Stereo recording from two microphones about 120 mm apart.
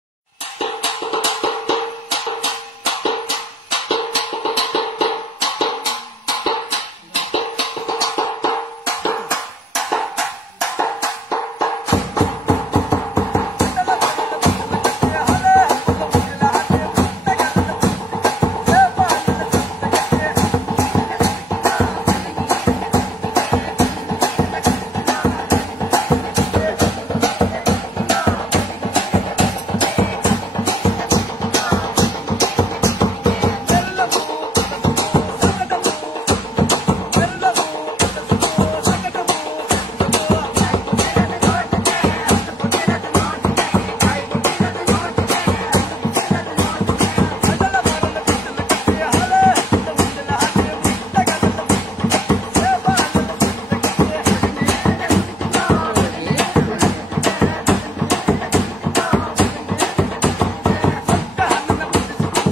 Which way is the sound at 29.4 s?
45° left (ahead or behind).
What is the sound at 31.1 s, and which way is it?
Music, 30° left (ahead or behind).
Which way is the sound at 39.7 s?
45° left (ahead or behind).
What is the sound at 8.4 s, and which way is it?
Music, 25° left (ahead or behind).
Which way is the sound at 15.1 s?
15° left (ahead or behind).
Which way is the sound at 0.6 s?
50° left (ahead or behind).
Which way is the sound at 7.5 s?
50° left (ahead or behind).